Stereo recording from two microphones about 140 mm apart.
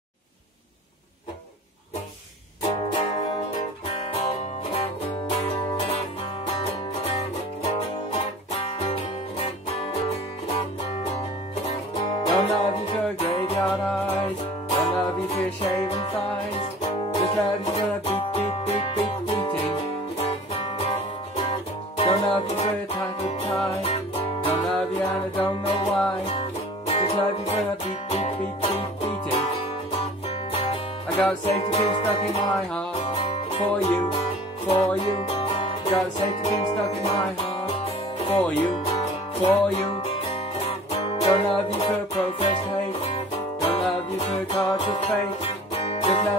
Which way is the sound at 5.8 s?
35° left (ahead or behind).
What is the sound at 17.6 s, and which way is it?
Music, 45° left (ahead or behind).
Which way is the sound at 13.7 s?
10° left (ahead or behind).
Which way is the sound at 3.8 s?
40° left (ahead or behind).